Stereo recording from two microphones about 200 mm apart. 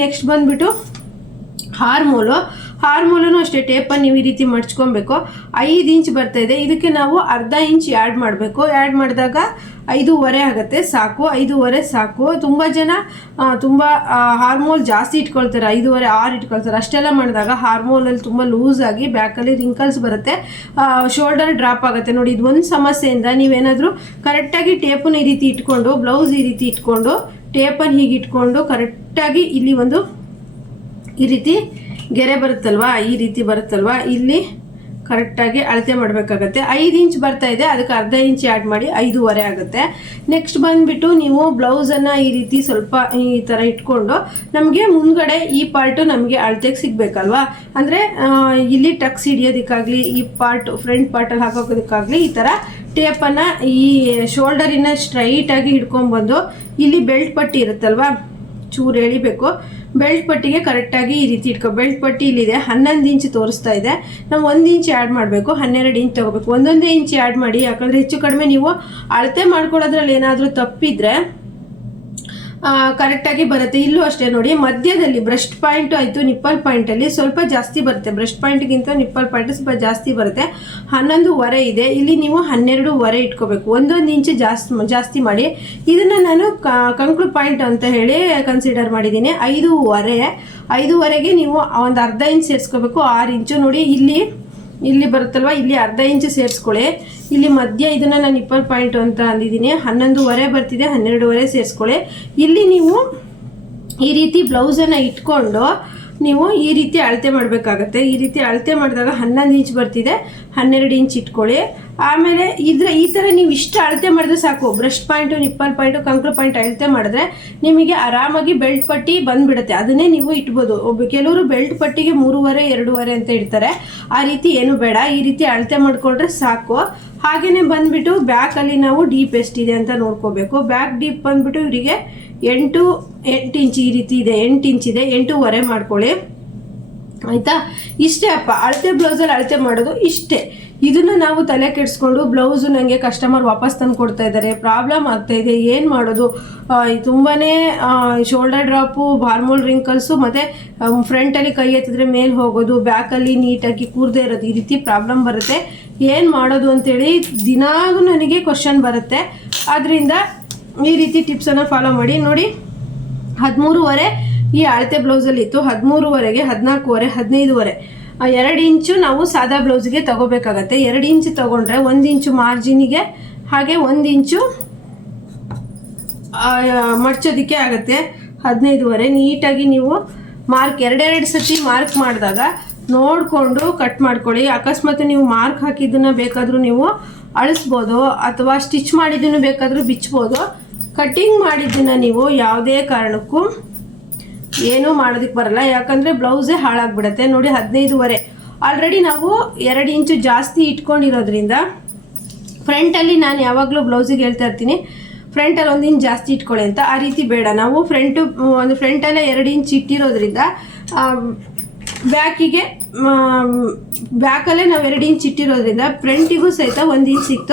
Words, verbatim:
Next ಬಂದ್ಬಿಟ್ಟು armhole ಹಾರ್ಮೋಲೂ ಅಷ್ಟೇ ಟೇಪನ್ನು ನೀವು ಈ ರೀತಿ ಮಡ್ಚ್ಕೊಬೇಕು. ಐದು ಇಂಚ್ ಬರ್ತಾ ಇದೆ, ಇದಕ್ಕೆ ನಾವು ಅರ್ಧ ಇಂಚ್ ಆ್ಯಡ್ ಮಾಡಬೇಕು. ಆ್ಯಡ್ ಮಾಡಿದಾಗ ಐದೂವರೆ ಆಗುತ್ತೆ, ಸಾಕು. ಐದೂವರೆ ಸಾಕು. ತುಂಬ ಜನ ತುಂಬ ಹಾರ್ಮೋಲ್ ಜಾಸ್ತಿ ಇಟ್ಕೊಳ್ತಾರೆ, ಐದೂವರೆ ಆರು ಇಟ್ಕೊಳ್ತಾರೆ. ಅಷ್ಟೆಲ್ಲ ಮಾಡಿದಾಗ ಹಾರ್ಮೋಲಲ್ಲಿ ತುಂಬ ಲೂಸಾಗಿ ಬ್ಯಾಕಲ್ಲಿ ರಿಂಕಲ್ಸ್ ಬರುತ್ತೆ, ಶೋಲ್ಡರ್ ಡ್ರಾಪ್ ಆಗುತ್ತೆ. ನೋಡಿ, ಇದು ಒಂದು ಸಮಸ್ಯೆಯಿಂದ ನೀವೇನಾದರೂ ಕರೆಕ್ಟಾಗಿ ಟೇಪನ್ನು ಈ ರೀತಿ ಇಟ್ಕೊಂಡು, ಬ್ಲೌಸ್ ಈ ರೀತಿ ಇಟ್ಕೊಂಡು, ಟೇಪನ್ನು ಹೀಗೆ ಇಟ್ಕೊಂಡು ಕರೆಕ್ಟಾಗಿ ಇಲ್ಲಿ ಒಂದು ಈ ರೀತಿ ಗೆರೆ ಬರುತ್ತಲ್ವಾ, ಈ ರೀತಿ ಬರುತ್ತಲ್ವಾ, ಇಲ್ಲಿ ಕರೆಕ್ಟಾಗಿ ಅಳತೆ ಮಾಡಬೇಕಾಗತ್ತೆ. ಐದು ಇಂಚ್ ಬರ್ತಾ ಇದೆ, ಅದಕ್ಕೆ ಅರ್ಧ ಇಂಚ್ ಆ್ಯಡ್ ಮಾಡಿ ಐದೂವರೆ ಆಗುತ್ತೆ. ನೆಕ್ಸ್ಟ್ ಬಂದುಬಿಟ್ಟು ನೀವು ಬ್ಲೌಸನ್ನು ಈ ರೀತಿ ಸ್ವಲ್ಪ ಈ ಥರ ಇಟ್ಕೊಂಡು, ನಮಗೆ ಮುಂದ್ಗಡೆ ಈ ಪಾರ್ಟು ನಮಗೆ ಅಳತೆಗೆ ಸಿಗಬೇಕಲ್ವಾ, ಅಂದರೆ ಇಲ್ಲಿ ಟಕ್ಸ್ ಹಿಡಿಯೋದಕ್ಕಾಗಲಿ, ಈ ಪಾರ್ಟ್ ಫ್ರಂಟ್ ಪಾರ್ಟಲ್ಲಿ ಹಾಕೋದಕ್ಕಾಗಲಿ ಈ ಥರ ಟೇಪನ್ನು ಈ ಶೋಲ್ಡರಿನ ಸ್ಟ್ರೈಟಾಗಿ ಹಿಡ್ಕೊಂಡ್ಬಂದು, ಇಲ್ಲಿ ಬೆಲ್ಟ್ ಪಟ್ಟಿ ಇರುತ್ತಲ್ವಾ, ಚೂರು ಎಳಿಬೇಕು. ಬೆಲ್ಟ್ ಪಟ್ಟಿಗೆ ಕರೆಕ್ಟಾಗಿ ಈ ರೀತಿ ಇಟ್ಕೊ. ಬೆಲ್ಟ್ ಪಟ್ಟಿ ಇಲ್ಲಿದೆ, ಹನ್ನೊಂದು ಇಂಚ್ ತೋರಿಸ್ತಾ ಇದೆ. ನಾವು ಒಂದು ಇಂಚ್ ಆ್ಯಡ್ ಮಾಡಬೇಕು, ಹನ್ನೆರಡು ಇಂಚ್ ತೊಗೋಬೇಕು. ಒಂದೊಂದೇ ಇಂಚ್ ಆ್ಯಡ್ ಮಾಡಿ, ಯಾಕಂದರೆ ಹೆಚ್ಚು ಕಡಿಮೆ ನೀವು ಅಳತೆ ಮಾಡ್ಕೊಳ್ಳೋದ್ರಲ್ಲಿ ಏನಾದರೂ ತಪ್ಪಿದ್ರೆ ಕರೆಕ್ಟಾಗಿ ಬರುತ್ತೆ. ಇಲ್ಲೂ ಅಷ್ಟೇ ನೋಡಿ, ಮಧ್ಯದಲ್ಲಿ ಬ್ರೆಸ್ಟ್ ಪಾಯಿಂಟು ಆಯಿತು, ನಿಪ್ಪಲ್ ಪಾಯಿಂಟಲ್ಲಿ ಸ್ವಲ್ಪ ಜಾಸ್ತಿ ಬರುತ್ತೆ. ಬ್ರೆಸ್ಟ್ ಪಾಯಿಂಟ್ಗಿಂತ ನಿಪ್ಪಲ್ ಪಾಯಿಂಟ್ ಸ್ವಲ್ಪ ಜಾಸ್ತಿ ಬರುತ್ತೆ. ಹನ್ನೊಂದುವರೆ ಇದೆ, ಇಲ್ಲಿ ನೀವು ಹನ್ನೆರಡೂವರೆ ಇಟ್ಕೋಬೇಕು. ಒಂದೊಂದು ಇಂಚು ಜಾಸ್ತಿ ಜಾಸ್ತಿ ಮಾಡಿ. ಇದನ್ನು ನಾನು ಕಂಕ್ಳು ಪಾಯಿಂಟ್ ಅಂತ ಹೇಳಿ ಕನ್ಸಿಡರ್ ಮಾಡಿದ್ದೀನಿ. ಐದೂವರೆ ಐದೂವರೆಗೆ ನೀವು ಒಂದು ಅರ್ಧ ಇಂಚ್ ಸೇರಿಸ್ಕೋಬೇಕು. ಆರು ಇಂಚು ನೋಡಿ, ಇಲ್ಲಿ ಇಲ್ಲಿ ಬರುತ್ತಲ್ವ, ಇಲ್ಲಿ ಅರ್ಧ ಇಂಚು ಸೇರಿಸ್ಕೊಳ್ಳಿ. ಇಲ್ಲಿ ಮಧ್ಯ ಇದನ್ನು ನಾನು ನಿಪ್ಪಲ್ ಪಾಯಿಂಟ್ ಅಂತ ಅಂದಿದ್ದೀನಿ. ಹನ್ನೊಂದುವರೆ ಬರ್ತಿದೆ, ಹನ್ನೆರಡೂವರೆ ಸೇರಿಸ್ಕೊಳ್ಳಿ. ಇಲ್ಲಿ ನೀವು ಈ ರೀತಿ ಬ್ಲೌಸನ್ನು ಇಟ್ಕೊಂಡು ನೀವು ಈ ರೀತಿ ಅಳತೆ ಮಾಡಬೇಕಾಗತ್ತೆ. ಈ ರೀತಿ ಅಳತೆ ಮಾಡಿದಾಗ ಹನ್ನೊಂದು ಇಂಚ್ ಬರ್ತಿದೆ, ಹನ್ನೆರಡು ಇಂಚ್ ಇಟ್ಕೊಳ್ಳಿ. ಆಮೇಲೆ ಇದ್ರ ಈ ಥರ ನೀವು ಇಷ್ಟು ಅಳತೆ ಮಾಡಿದ್ರೆ ಸಾಕು. Breast point, nipple point, ಕಂಕ್ಳು point ಅಳತೆ ಮಾಡಿದ್ರೆ ನಿಮಗೆ ಆರಾಮಾಗಿ ಬೆಲ್ಟ್ ಪಟ್ಟಿ ಬಂದುಬಿಡುತ್ತೆ. ಅದನ್ನೇ ನೀವು ಇಟ್ಬೋದು. ಒಬ್ಬ ಕೆಲವರು ಬೆಲ್ಟ್ ಪಟ್ಟಿಗೆ ಮೂರುವರೆ ಎರಡೂವರೆ ಅಂತ ಇಡ್ತಾರೆ. ಆ ರೀತಿ ಏನು ಬೇಡ, ಈ ರೀತಿ ಅಳತೆ ಮಾಡಿಕೊಂಡ್ರೆ ಸಾಕು. ಹಾಗೆಯೇ ಬಂದುಬಿಟ್ಟು ಬ್ಯಾಕಲ್ಲಿ ನಾವು ಡೀಪ್ ಎಷ್ಟಿದೆ ಅಂತ ನೋಡ್ಕೋಬೇಕು. ಬ್ಯಾಕ್ ಡೀಪ್ ಬಂದುಬಿಟ್ಟು ಇವರಿಗೆ ಎಂಟು ಎಂಟು ಇಂಚ್ ಈ ರೀತಿ ಇದೆ, ಎಂಟು ಇಂಚ್ ಇದೆ, ಎಂಟೂವರೆ ಮಾಡ್ಕೊಳ್ಳಿ ಆಯಿತಾ. ಇಷ್ಟೇ ಅಪ್ಪ, ಅಳತೆ ಬ್ಲೌಸಲ್ಲಿ ಅಳತೆ ಮಾಡೋದು ಇಷ್ಟೇ. ಇದನ್ನು ನಾವು ತಲೆ ಕೆಡಿಸ್ಕೊಂಡು ಬ್ಲೌಸು ನನಗೆ ಕಸ್ಟಮರ್ ವಾಪಸ್ ತಂದು ಕೊಡ್ತಾ ಇದ್ದಾರೆ, ಪ್ರಾಬ್ಲಮ್ ಆಗ್ತಾಯಿದೆ, ಏನು ಮಾಡೋದು, ತುಂಬಾ ಶೋಲ್ಡರ್ ಡ್ರಾಪು, ಹಾರ್ಮೋಲ್ ರಿಂಕಲ್ಸು, ಮತ್ತು ಫ್ರಂಟಲ್ಲಿ ಕೈ ಎತ್ತಿದ್ರೆ ಮೇಲೆ ಹೋಗೋದು, ಬ್ಯಾಕಲ್ಲಿ ನೀಟಾಗಿ ಕೂರದೇ ಇರೋದು, ಈ ರೀತಿ ಪ್ರಾಬ್ಲಮ್ ಬರುತ್ತೆ. ಏನು ಮಾಡೋದು ಅಂತೇಳಿ ದಿನಾಗೂ ನನಗೆ ಕ್ವಶನ್ ಬರುತ್ತೆ. ಆದ್ದರಿಂದ ಈ ರೀತಿ ಟಿಪ್ಸನ್ನು ಫಾಲೋ ಮಾಡಿ. ನೋಡಿ, ಹದಿಮೂರುವರೆ ಈ ಅಳತೆ ಬ್ಲೌಸಲ್ಲಿ ಇತ್ತು, ಹದಿಮೂರುವರೆಗೆ ಹದಿನಾಲ್ಕೂವರೆ ಹದಿನೈದುವರೆ ಎರಡು ಇಂಚು ನಾವು ಸಾದಾ ಬ್ಲೌಸ್ಗೆ ತಗೋಬೇಕಾಗತ್ತೆ. ಎರಡು ಇಂಚು ತಗೊಂಡ್ರೆ ಒಂದು ಇಂಚು ಮಾರ್ಜಿನಿಗೆ, ಹಾಗೆ ಒಂದು ಇಂಚು ಮಡ್ಚೋದಕ್ಕೆ ಆಗುತ್ತೆ. ಹದಿನೈದುವರೆ ನೀಟಾಗಿ ನೀವು ಮಾರ್ಕ್ ಎರಡೆರಡು ಸತಿ ಮಾರ್ಕ್ ಮಾಡಿದಾಗ ನೋಡಿಕೊಂಡು ಕಟ್ ಮಾಡ್ಕೊಳ್ಳಿ. ಅಕಸ್ಮಾತ್ ನೀವು ಮಾರ್ಕ್ ಹಾಕಿದ್ದನ್ನು ಬೇಕಾದರೂ ನೀವು ಅಳಿಸ್ಬೋದು, ಅಥವಾ ಸ್ಟಿಚ್ ಮಾಡಿದ್ದನ್ನು ಬೇಕಾದರೂ ಬಿಚ್ಬೋದು. ಕಟ್ಟಿಂಗ್ ಮಾಡಿದ್ದನ್ನು ನೀವು ಯಾವುದೇ ಕಾರಣಕ್ಕೂ ಏನೂ ಮಾಡೋದಕ್ಕೆ ಬರಲ್ಲ, ಯಾಕಂದರೆ ಬ್ಲೌಸೇ ಹಾಳಾಗ್ಬಿಡುತ್ತೆ. ನೋಡಿ, ಹದಿನೈದುವರೆ ಆಲ್ರೆಡಿ ನಾವು ಎರಡು ಇಂಚು ಜಾಸ್ತಿ ಇಟ್ಕೊಂಡಿರೋದ್ರಿಂದ ಫ್ರಂಟಲ್ಲಿ ನಾನು ಯಾವಾಗಲೂ ಬ್ಲೌಸಿಗೆ ಹೇಳ್ತಾ ಇರ್ತೀನಿ, ಫ್ರಂಟಲ್ಲಿ ಒಂದು ಇಂಚ್ ಜಾಸ್ತಿ ಇಟ್ಕೊಳ್ಳಿ ಅಂತ. ಆ ರೀತಿ ಬೇಡ, ನಾವು ಫ್ರಂಟು ಒಂದು ಫ್ರಂಟಲ್ಲೇ ಎರಡು ಇಂಚ್ ಇಟ್ಟಿರೋದ್ರಿಂದ ಬ್ಯಾಕಿಗೆ ಬ್ಯಾಕಲ್ಲೇ ನಾವು ಎರಡು ಇಂಚ್ ಇಟ್ಟಿರೋದ್ರಿಂದ ಫ್ರಂಟಿಗೂ ಸಹಿತ ಒಂದು ಇಂಚ್ ಸಿಕ್ತು.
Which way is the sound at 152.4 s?
15° left (ahead or behind).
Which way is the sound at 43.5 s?
15° left (ahead or behind).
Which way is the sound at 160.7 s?
15° left (ahead or behind).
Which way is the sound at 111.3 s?
10° left (ahead or behind).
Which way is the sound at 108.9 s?
15° left (ahead or behind).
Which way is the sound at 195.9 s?
15° left (ahead or behind).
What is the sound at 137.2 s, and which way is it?
A woman's voice, 20° left (ahead or behind).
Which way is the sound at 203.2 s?
15° left (ahead or behind).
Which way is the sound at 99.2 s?
15° left (ahead or behind).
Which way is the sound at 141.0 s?
20° left (ahead or behind).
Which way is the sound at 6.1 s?
10° left (ahead or behind).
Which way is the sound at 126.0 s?
15° left (ahead or behind).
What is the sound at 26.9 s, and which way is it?
A woman's voice, 15° left (ahead or behind).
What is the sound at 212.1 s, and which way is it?
A woman's voice, 15° left (ahead or behind).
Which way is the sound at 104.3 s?
15° left (ahead or behind).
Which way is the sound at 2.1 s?
15° left (ahead or behind).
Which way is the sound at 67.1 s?
10° left (ahead or behind).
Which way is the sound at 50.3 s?
15° left (ahead or behind).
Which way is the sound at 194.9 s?
15° left (ahead or behind).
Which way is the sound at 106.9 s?
10° left (ahead or behind).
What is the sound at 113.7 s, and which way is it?
Speech, 15° left (ahead or behind).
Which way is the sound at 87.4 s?
15° left (ahead or behind).